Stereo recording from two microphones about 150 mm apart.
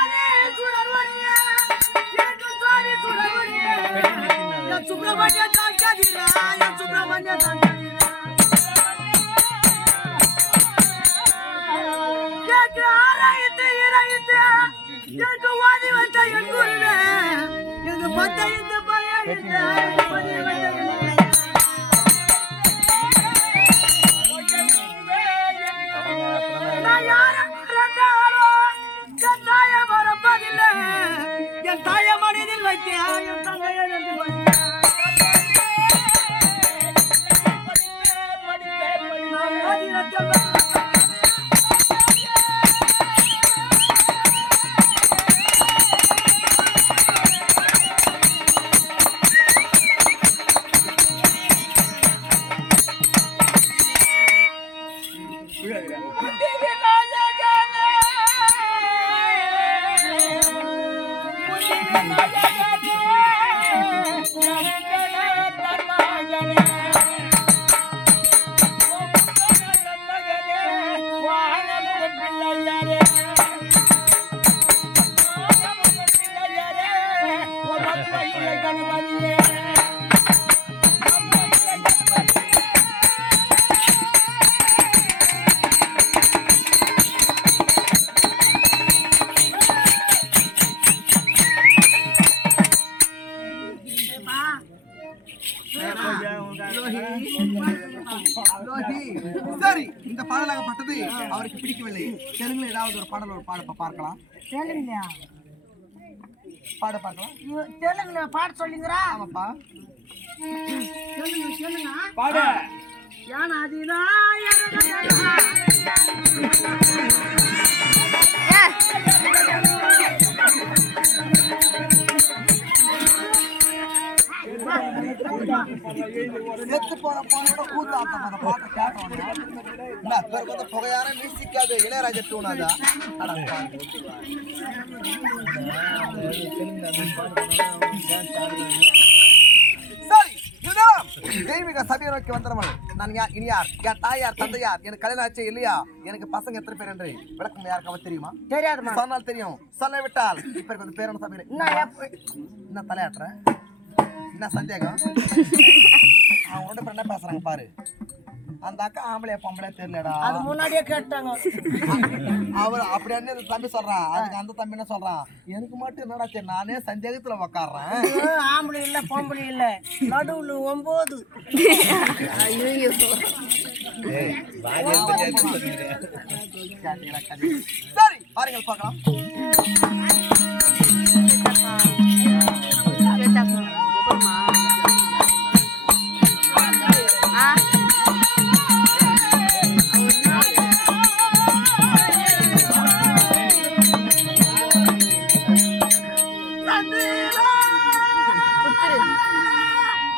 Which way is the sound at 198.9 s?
5° right (ahead or behind).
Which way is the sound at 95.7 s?
10° right (ahead or behind).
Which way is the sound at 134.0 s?
90° left.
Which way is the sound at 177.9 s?
15° right (ahead or behind).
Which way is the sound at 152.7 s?
10° right (ahead or behind).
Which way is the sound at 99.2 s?
5° right (ahead or behind).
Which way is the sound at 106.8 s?
10° right (ahead or behind).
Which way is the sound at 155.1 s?
40° right (ahead or behind).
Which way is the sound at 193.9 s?
Centre (ahead or behind).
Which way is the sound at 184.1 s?
10° left (ahead or behind).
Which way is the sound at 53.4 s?
Centre (ahead or behind).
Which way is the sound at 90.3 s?
20° right (ahead or behind).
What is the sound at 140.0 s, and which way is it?
Wind chime, 25° right (ahead or behind).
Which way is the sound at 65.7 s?
5° right (ahead or behind).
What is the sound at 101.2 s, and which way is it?
A man's voice, 10° right (ahead or behind).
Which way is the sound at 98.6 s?
Centre (ahead or behind).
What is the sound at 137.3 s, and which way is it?
Music, 10° left (ahead or behind).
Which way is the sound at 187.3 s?
Centre (ahead or behind).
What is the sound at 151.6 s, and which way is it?
Music, 15° left (ahead or behind).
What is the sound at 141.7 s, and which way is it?
Speech, 20° right (ahead or behind).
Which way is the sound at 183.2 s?
5° right (ahead or behind).